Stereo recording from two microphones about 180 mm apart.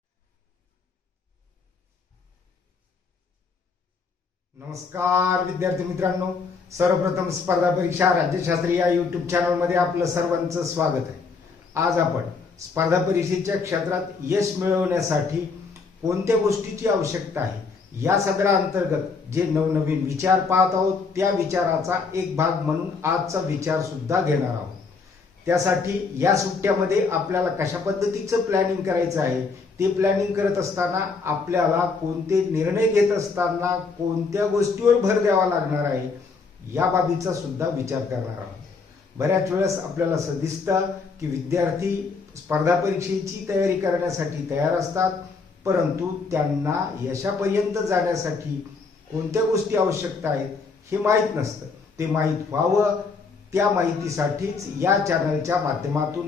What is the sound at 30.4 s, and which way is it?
Speech, 15° right (ahead or behind).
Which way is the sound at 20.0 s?
15° right (ahead or behind).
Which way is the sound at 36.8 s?
15° right (ahead or behind).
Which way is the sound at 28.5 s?
15° right (ahead or behind).